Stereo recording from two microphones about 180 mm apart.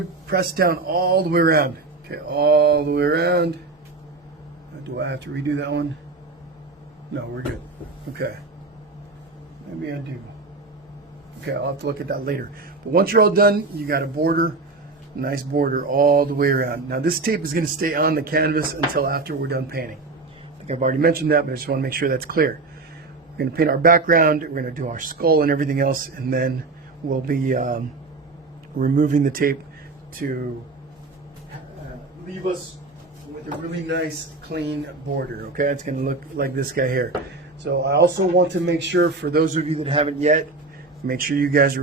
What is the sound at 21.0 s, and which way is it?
Speech, 55° right (ahead or behind).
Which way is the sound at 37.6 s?
65° right (ahead or behind).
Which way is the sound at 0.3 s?
60° right (ahead or behind).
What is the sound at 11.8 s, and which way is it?
Speech, 60° right (ahead or behind).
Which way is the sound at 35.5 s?
45° right (ahead or behind).